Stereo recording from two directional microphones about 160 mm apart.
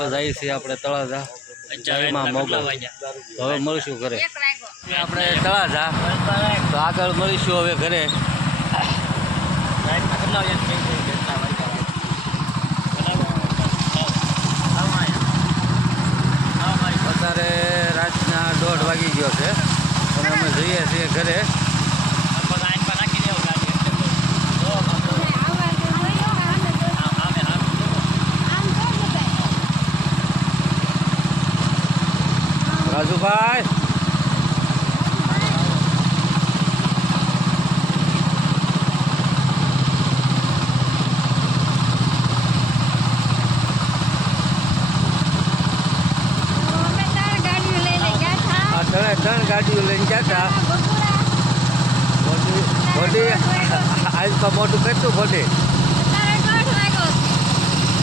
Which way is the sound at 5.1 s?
20° right (ahead or behind).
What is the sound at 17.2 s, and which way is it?
Vehicle, 15° right (ahead or behind).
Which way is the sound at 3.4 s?
Centre (ahead or behind).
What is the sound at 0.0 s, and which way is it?
Speech, 5° left (ahead or behind).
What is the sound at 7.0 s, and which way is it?
Speech, 40° right (ahead or behind).